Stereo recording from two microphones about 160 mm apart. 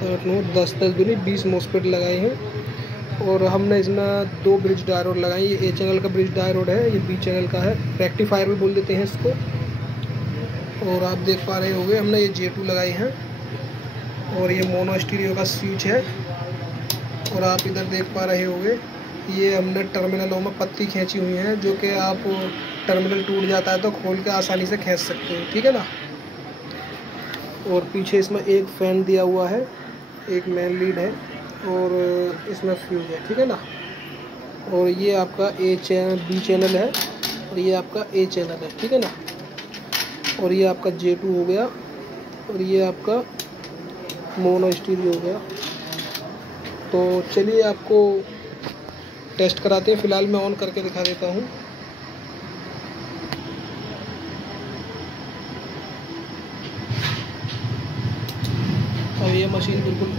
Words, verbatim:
दस दस दूनी बीस मॉस्फेट लगाए हैं और हमने इसमें दो ब्रिज डायोड लगाए। ये ए चैनल का ब्रिज डायोड है, ये बी चैनल का है, रेक्टिफायर भी बोल देते हैं इसको। और आप देख पा रहे होंगे हमने ये जे टू लगाए हैं और ये मोनो स्टीरियो का स्विच है। और आप इधर देख पा रहे होंगे ये हमने टर्मिनलों में पत्ती खींची हुई है, जो कि आप टर्मिनल टूट जाता है तो खोल के आसानी से खींच सकते हो, ठीक है ना। और पीछे इसमें एक फैन दिया हुआ है, एक मेन लीड है और इसमें फ्यूज है, ठीक है ना। और ये आपका ए चैनल बी चैनल है और ये आपका ए चैनल है, ठीक है ना। और ये आपका जे टू हो गया और ये आपका मोनो स्टीरियो हो गया। तो चलिए आपको टेस्ट कराते हैं। फ़िलहाल मैं ऑन करके दिखा देता हूँ। अब ये मशीन बिल्कुल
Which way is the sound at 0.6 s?
35° left (ahead or behind).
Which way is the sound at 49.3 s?
45° left (ahead or behind).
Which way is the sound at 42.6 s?
5° right (ahead or behind).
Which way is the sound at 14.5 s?
20° left (ahead or behind).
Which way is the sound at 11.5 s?
20° left (ahead or behind).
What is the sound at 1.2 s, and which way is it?
Speech, 20° left (ahead or behind).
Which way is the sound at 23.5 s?
30° left (ahead or behind).